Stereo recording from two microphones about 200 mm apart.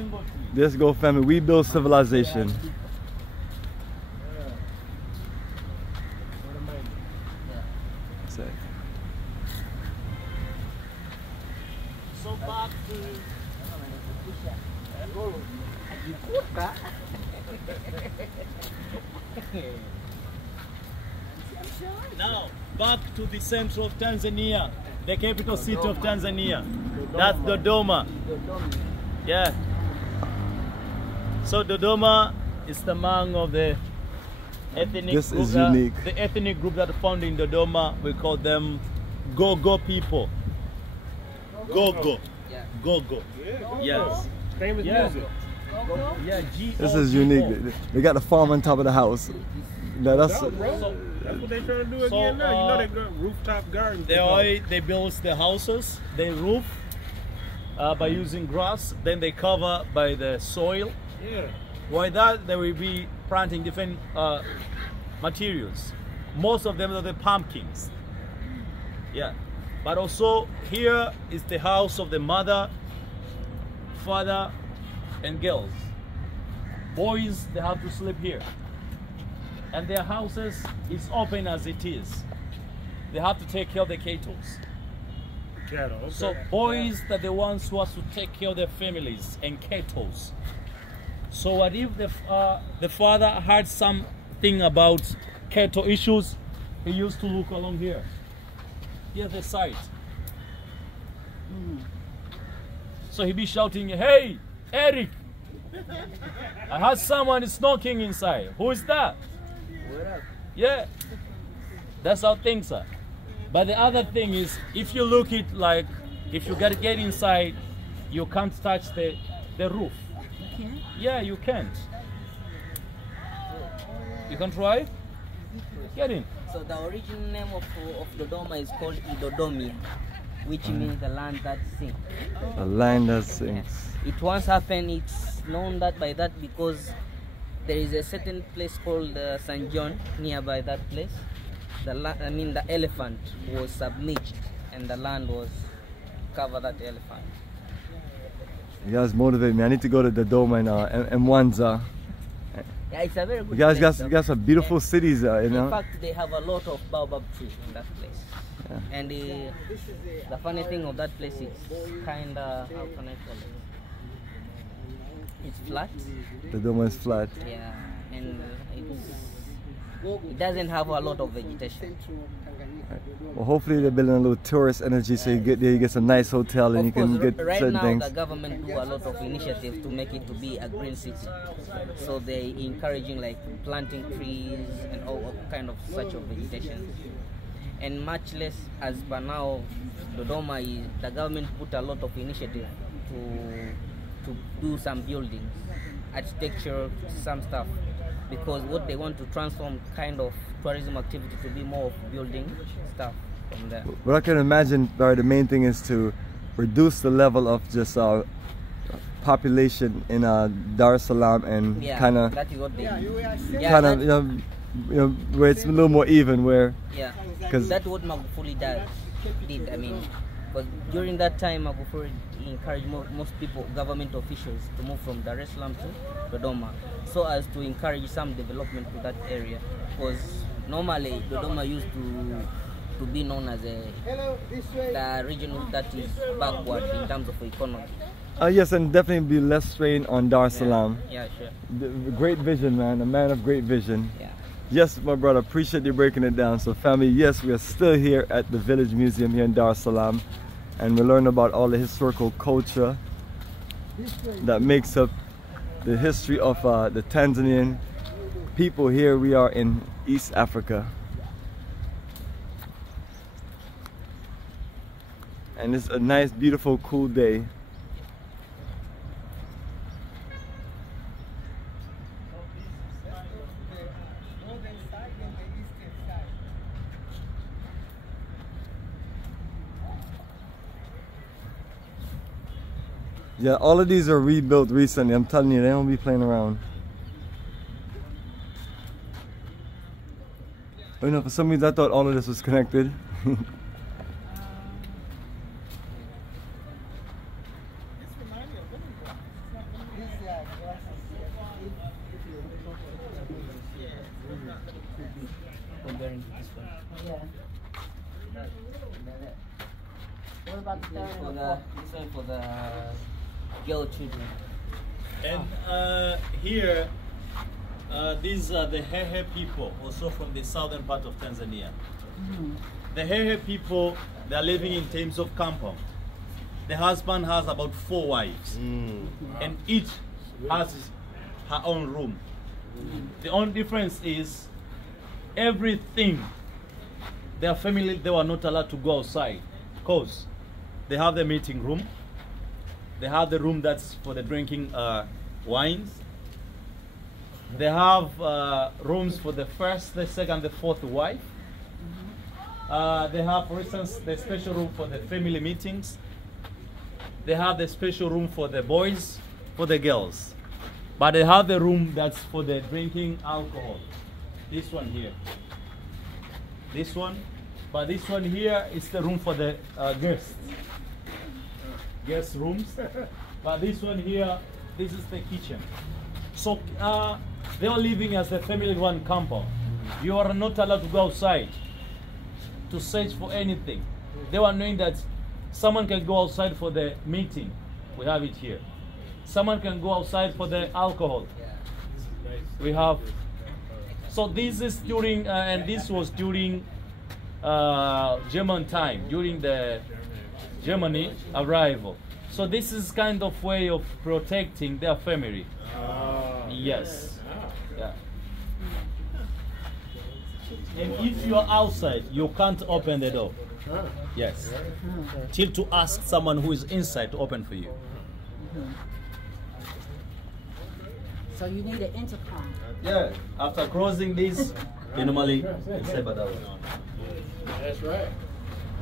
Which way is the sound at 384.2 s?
20° right (ahead or behind).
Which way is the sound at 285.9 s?
15° right (ahead or behind).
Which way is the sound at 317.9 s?
50° left (ahead or behind).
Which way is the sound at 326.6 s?
10° right (ahead or behind).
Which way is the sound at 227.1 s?
5° left (ahead or behind).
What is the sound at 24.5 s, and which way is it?
A man's voice, 25° left (ahead or behind).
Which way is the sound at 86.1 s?
5° left (ahead or behind).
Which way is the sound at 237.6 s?
10° right (ahead or behind).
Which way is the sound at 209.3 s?
15° right (ahead or behind).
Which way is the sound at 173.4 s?
10° right (ahead or behind).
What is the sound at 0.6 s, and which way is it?
A man's voice, centre (ahead or behind).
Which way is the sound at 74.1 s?
5° right (ahead or behind).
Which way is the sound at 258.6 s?
10° left (ahead or behind).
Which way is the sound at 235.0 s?
20° right (ahead or behind).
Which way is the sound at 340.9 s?
5° right (ahead or behind).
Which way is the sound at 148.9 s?
10° right (ahead or behind).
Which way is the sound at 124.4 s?
5° right (ahead or behind).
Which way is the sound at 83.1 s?
Centre (ahead or behind).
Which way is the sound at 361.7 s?
20° left (ahead or behind).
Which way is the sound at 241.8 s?
10° left (ahead or behind).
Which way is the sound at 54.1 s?
45° left (ahead or behind).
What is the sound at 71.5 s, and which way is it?
Speech, centre (ahead or behind).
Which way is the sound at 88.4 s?
35° left (ahead or behind).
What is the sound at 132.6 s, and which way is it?
Speech, centre (ahead or behind).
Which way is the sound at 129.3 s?
5° left (ahead or behind).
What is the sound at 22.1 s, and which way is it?
Vehicle, 45° left (ahead or behind).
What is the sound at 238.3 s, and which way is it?
Speech, centre (ahead or behind).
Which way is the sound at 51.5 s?
65° right (ahead or behind).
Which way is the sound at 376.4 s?
10° left (ahead or behind).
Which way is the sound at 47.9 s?
15° right (ahead or behind).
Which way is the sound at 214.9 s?
15° right (ahead or behind).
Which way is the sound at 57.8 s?
5° right (ahead or behind).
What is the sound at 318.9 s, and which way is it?
Speech, 20° left (ahead or behind).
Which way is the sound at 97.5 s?
40° right (ahead or behind).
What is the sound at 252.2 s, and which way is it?
Speech, 15° right (ahead or behind).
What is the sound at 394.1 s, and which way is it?
A man's voice, 5° right (ahead or behind).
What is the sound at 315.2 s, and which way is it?
Speech, 60° left (ahead or behind).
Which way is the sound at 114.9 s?
20° right (ahead or behind).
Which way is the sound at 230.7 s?
10° right (ahead or behind).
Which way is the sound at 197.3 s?
10° right (ahead or behind).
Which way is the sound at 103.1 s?
Centre (ahead or behind).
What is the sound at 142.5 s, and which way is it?
Speech, 5° left (ahead or behind).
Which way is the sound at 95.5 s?
45° left (ahead or behind).